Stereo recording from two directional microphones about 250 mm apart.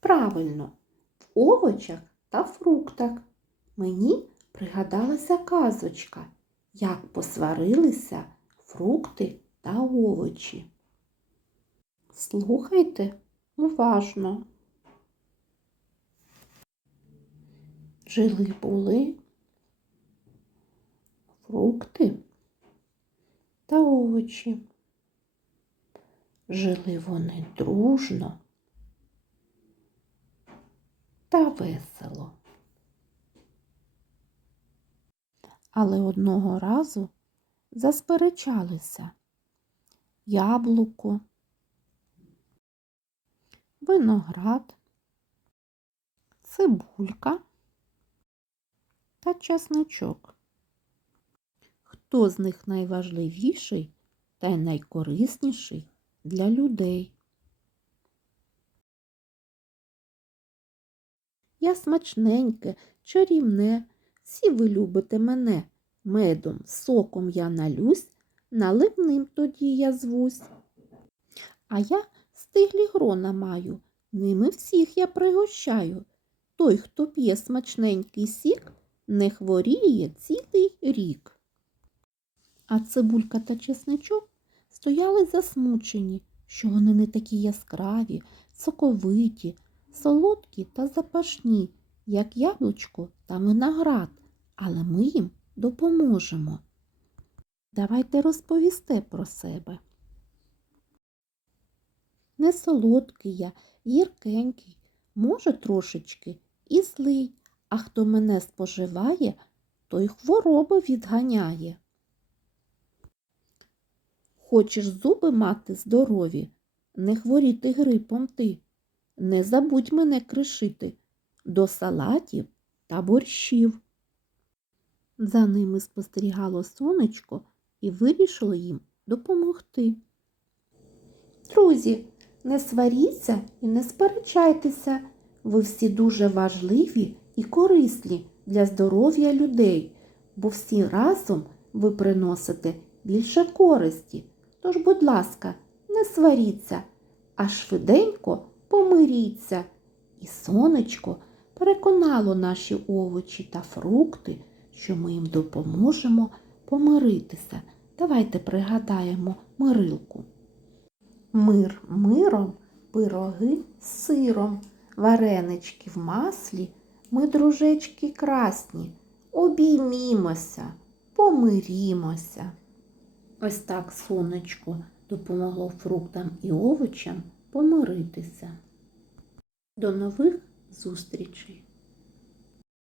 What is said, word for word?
Правильно, в овочах та фруктах. Мені пригадалася казочка, як посварилися фрукти та овочі. Слухайте уважно. Жили-були фрукти та овочі. Жили вони дружно та весело. Але одного разу засперечалися яблуко, виноград, цибулька та часничок. Хто з них найважливіший та й найкорисніший для людей? Я смачненьке, чарівне, всі ви любите мене. Медом, соком я налюсь, наливним тоді я звусь. А я стиглі грона маю, ними всіх я пригощаю. Той, хто п'є смачненький сік, не хворіє цілий рік. А цибулька та чесничок стояли засмучені, що вони не такі яскраві, соковиті, солодкі та запашні, як яблучко та виноград, але ми їм допоможемо. Давайте розповісте про себе. Не солодкий я, гіркенький, може трошечки і злий, а хто мене споживає, той хвороби відганяє. Хочеш зуби мати здорові, не хворіти грипом ти, не забудь мене кришити до салатів та борщів. За ними спостерігало сонечко і вирішило їм допомогти. Друзі, не сваріться і не сперечайтеся. Ви всі дуже важливі і корисні для здоров'я людей, бо всі разом ви приносите більше користі. Тож, будь ласка, не сваріться, а швиденько помиріться. І сонечко переконало наші овочі та фрукти, що ми їм допоможемо помиритися. Давайте пригадаємо мирилку. Мир миром, пироги з сиром, варенички в маслі, ми, дружечки красні, обіймімося, помирімося. Ось так сонечко допомогло фруктам і овочам помиритися. До нових зустрічей!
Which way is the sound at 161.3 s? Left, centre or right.
Centre.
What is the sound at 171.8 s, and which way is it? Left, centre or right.
Speech, centre.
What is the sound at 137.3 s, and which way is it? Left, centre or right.
A child's voice, centre.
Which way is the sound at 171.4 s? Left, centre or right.
Centre.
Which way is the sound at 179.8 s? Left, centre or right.
Centre.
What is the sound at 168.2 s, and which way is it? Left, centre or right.
Speech, centre.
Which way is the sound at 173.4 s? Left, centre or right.
Centre.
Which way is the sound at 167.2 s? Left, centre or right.
Centre.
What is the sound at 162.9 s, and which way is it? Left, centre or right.
Speech, centre.